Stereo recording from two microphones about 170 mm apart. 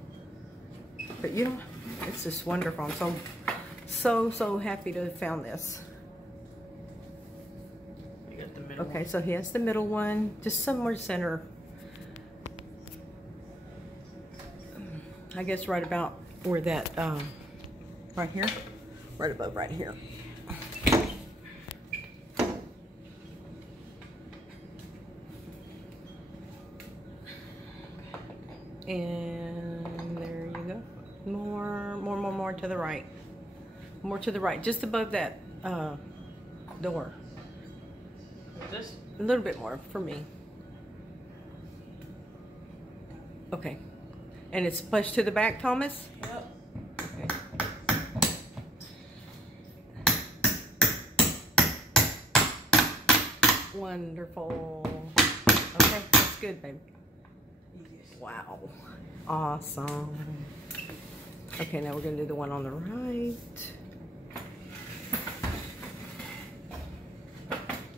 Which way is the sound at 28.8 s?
Centre (ahead or behind).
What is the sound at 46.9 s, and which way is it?
Ping, 10° left (ahead or behind).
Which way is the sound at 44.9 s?
5° left (ahead or behind).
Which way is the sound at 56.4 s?
Centre (ahead or behind).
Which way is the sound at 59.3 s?
5° left (ahead or behind).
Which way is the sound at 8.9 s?
15° left (ahead or behind).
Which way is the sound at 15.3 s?
10° left (ahead or behind).